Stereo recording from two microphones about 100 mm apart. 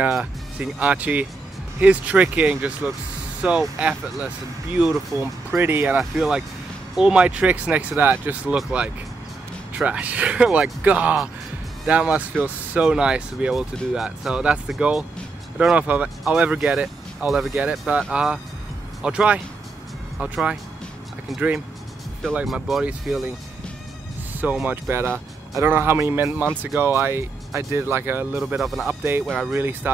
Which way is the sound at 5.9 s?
10° right (ahead or behind).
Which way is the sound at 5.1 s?
30° right (ahead or behind).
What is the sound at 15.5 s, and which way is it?
Speech, 10° right (ahead or behind).